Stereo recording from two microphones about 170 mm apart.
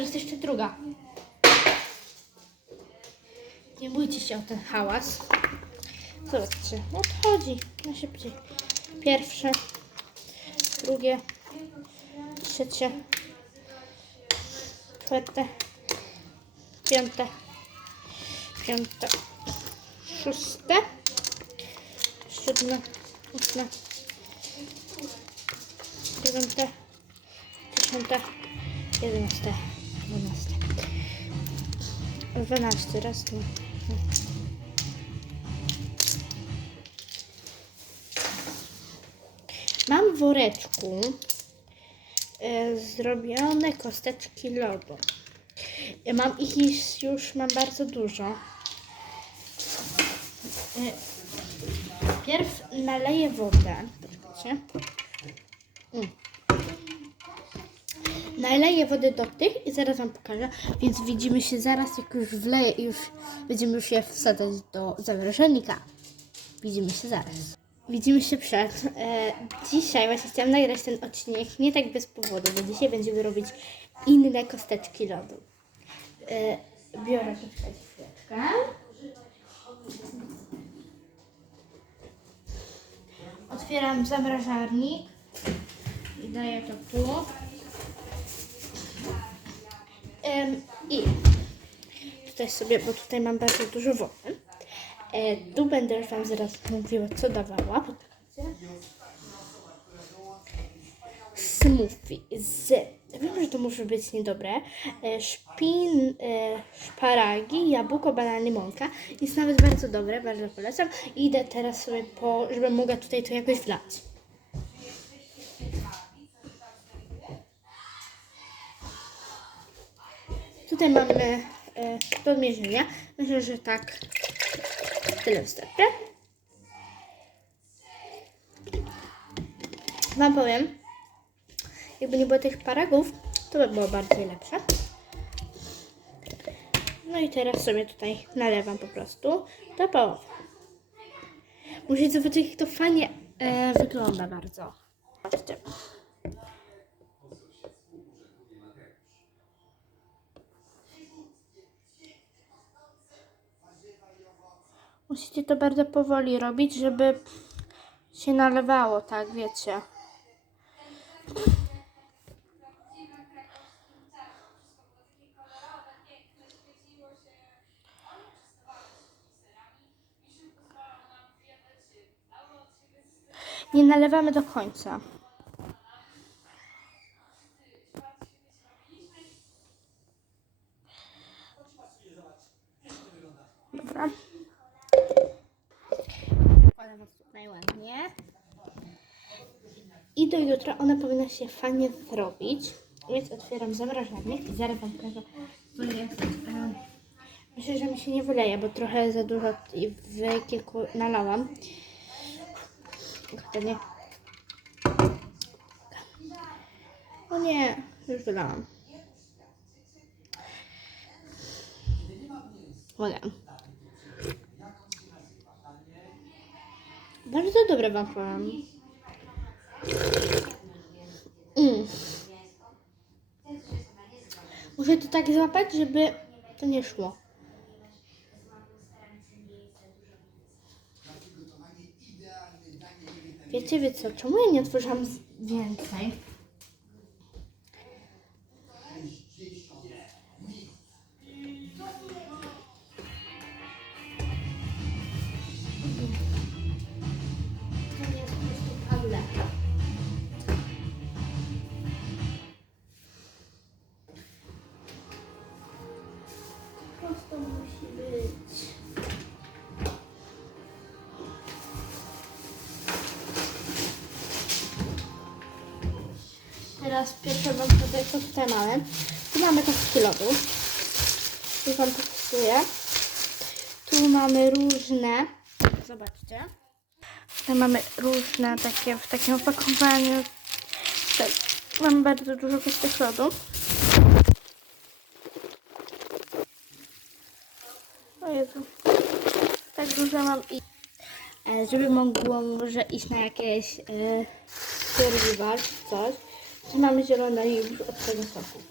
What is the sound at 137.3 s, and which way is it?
A woman's voice, 40° right (ahead or behind).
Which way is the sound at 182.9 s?
5° left (ahead or behind).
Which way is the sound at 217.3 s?
40° right (ahead or behind).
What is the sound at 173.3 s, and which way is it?
A woman's voice, 5° right (ahead or behind).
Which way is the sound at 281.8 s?
15° right (ahead or behind).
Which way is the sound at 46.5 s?
40° right (ahead or behind).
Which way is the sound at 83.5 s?
Centre (ahead or behind).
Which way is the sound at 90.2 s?
5° left (ahead or behind).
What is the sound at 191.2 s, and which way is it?
A woman's voice, 35° right (ahead or behind).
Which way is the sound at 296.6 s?
25° left (ahead or behind).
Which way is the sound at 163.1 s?
5° right (ahead or behind).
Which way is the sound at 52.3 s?
10° left (ahead or behind).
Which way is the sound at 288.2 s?
15° right (ahead or behind).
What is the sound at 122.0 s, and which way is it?
Chopping, 10° left (ahead or behind).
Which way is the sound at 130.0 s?
20° left (ahead or behind).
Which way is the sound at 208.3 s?
40° right (ahead or behind).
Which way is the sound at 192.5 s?
20° left (ahead or behind).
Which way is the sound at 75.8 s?
15° left (ahead or behind).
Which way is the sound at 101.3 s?
20° left (ahead or behind).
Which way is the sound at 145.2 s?
10° right (ahead or behind).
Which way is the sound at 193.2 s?
10° left (ahead or behind).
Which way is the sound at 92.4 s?
20° left (ahead or behind).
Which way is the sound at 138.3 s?
40° right (ahead or behind).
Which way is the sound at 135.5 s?
20° left (ahead or behind).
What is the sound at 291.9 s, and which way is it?
Speech, 35° left (ahead or behind).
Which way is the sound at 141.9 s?
45° right (ahead or behind).